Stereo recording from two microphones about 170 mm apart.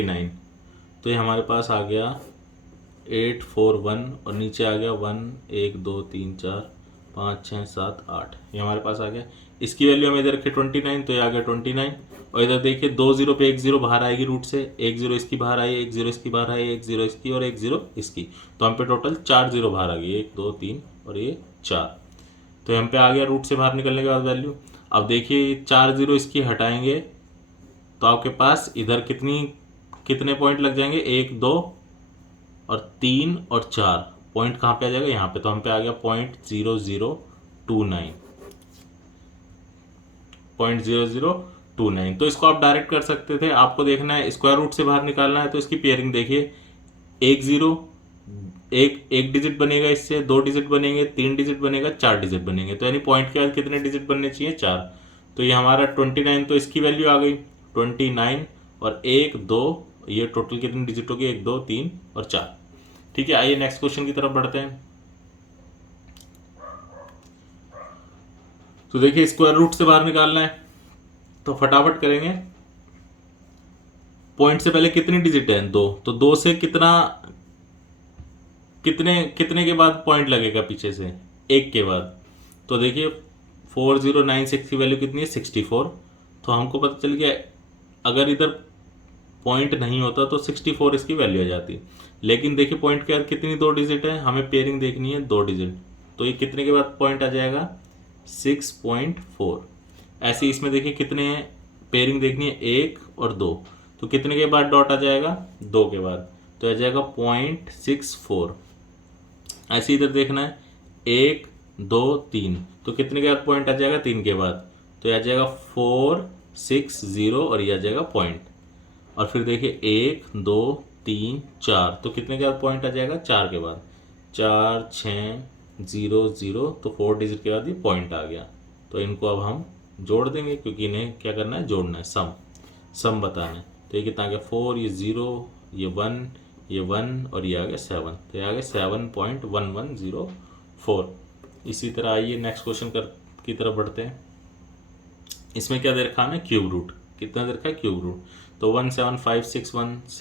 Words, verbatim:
Nine, तो ये हमारे पास आ गया एट फोर वन और नीचे आ गया वन, एक दो तीन चार पाँच छः सात आठ, ये हमारे पास आ गया। इसकी वैल्यू हमें इधर रखे ट्वेंटी नाइन, तो ये आ गया ट्वेंटी नाइन। और इधर देखिए दो जीरो पे एक जीरो बाहर आएगी रूट से, एक जीरो इसकी बाहर आई, एक जीरो इसकी बाहर आई, एक जीरो इसकी और एक जीरो इसकी, तो हम पे टोटल चार जीरो बाहर आ गई, एक दो तीन और ये चार। तो हम पे आ गया रूट से बाहर निकलने के बाद वैल्यू। अब देखिए चार जीरो इसकी हटाएंगे तो आपके पास इधर कितनी कितने पॉइंट लग जाएंगे, एक दो और तीन और चार पॉइंट कहाँ पे आ जाएगा, यहाँ पे। तो हम पे आ गया point zero zero to nine, point zero zero to nine. तो इसको आप डायरेक्ट कर सकते थे, आपको देखना है स्क्वायर रूट से बाहर निकालना है। तो इसकी पेयरिंग देखिए, एक जीरो एक एक डिजिट बनेगा, इससे दो डिजिट बनेंगे, तीन डिजिट बनेगा, चार डिजिट बनेंगे। तो यानी पॉइंट के बाद कितने डिजिट बनने चाहिए, चार। तो ये हमारा ट्वेंटी नाइन, तो इसकी वैल्यू आ गई ट्वेंटी नाइन और एक दो, ये टोटल कितने डिजिट हो गए, एक दो तीन और चार। ठीक है, आइए नेक्स्ट क्वेश्चन की तरफ बढ़ते हैं। तो देखिए स्क्वायर रूट से बाहर निकालना है, तो फटाफट करेंगे। पॉइंट से पहले कितनी डिजिट है, दो, तो दो से कितना कितने कितने के बाद पॉइंट लगेगा पीछे से, एक के बाद। तो देखिए फोर जीरो नाइन सिक्स की वैल्यू कितनी है, सिक्सटी फोर। तो हमको पता चल गया अगर इधर पॉइंट नहीं होता तो सिक्सटी फोर इसकी वैल्यू आ जाती। लेकिन देखिए पॉइंट के बाद कितनी दो डिजिट है, हमें पेयरिंग देखनी है दो डिजिट, तो ये कितने के बाद पॉइंट आ जाएगा, सिक्स पॉइंट फोर। ऐसे इसमें देखिए कितने हैं, पेयरिंग देखनी है एक और दो, तो कितने के बाद डॉट आ जाएगा, दो के बाद, तो आ जाएगा पॉइंट सिक्स फोर। ऐसे इधर देखना है एक दो तीन, तो कितने के बाद पॉइंट आ जाएगा, तीन के बाद, तो ये आ जाएगा फोर सिक्स जीरो और ये आ जाएगा पॉइंट। और फिर देखिए एक दो तीन चार, तो कितने के बाद पॉइंट आ जाएगा, चार के बाद, चार छः जीरो जीरो, तो फोर डिजिट के बाद ये पॉइंट आ गया। तो इनको अब हम जोड़ देंगे क्योंकि इन्हें क्या करना है, जोड़ना है, सम सम बताना है। तो ये कितना आ गया, फोर, ये जीरो, ये वन, ये वन और ये आ गया सेवन, तो ये आ गया seven point one one zero four. इसी तरह आइए नेक्स्ट क्वेश्चन कर की तरफ बढ़ते हैं। इसमें क्या दे रखा है, क्यूब रूट, कितना दे रखा है, क्यूब रूट। तो one seven five six one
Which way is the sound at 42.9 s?
40° left (ahead or behind).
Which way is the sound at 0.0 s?
40° left (ahead or behind).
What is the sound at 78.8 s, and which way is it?
Speech, 35° left (ahead or behind).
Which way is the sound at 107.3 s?
40° left (ahead or behind).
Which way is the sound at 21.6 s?
40° left (ahead or behind).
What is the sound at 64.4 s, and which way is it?
Speech, 40° left (ahead or behind).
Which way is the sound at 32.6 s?
35° left (ahead or behind).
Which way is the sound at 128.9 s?
40° left (ahead or behind).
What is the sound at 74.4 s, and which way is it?
Speech, 40° left (ahead or behind).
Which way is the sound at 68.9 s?
35° left (ahead or behind).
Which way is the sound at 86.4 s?
40° left (ahead or behind).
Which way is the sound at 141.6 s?
40° left (ahead or behind).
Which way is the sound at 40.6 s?
40° left (ahead or behind).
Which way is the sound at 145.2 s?
45° left (ahead or behind).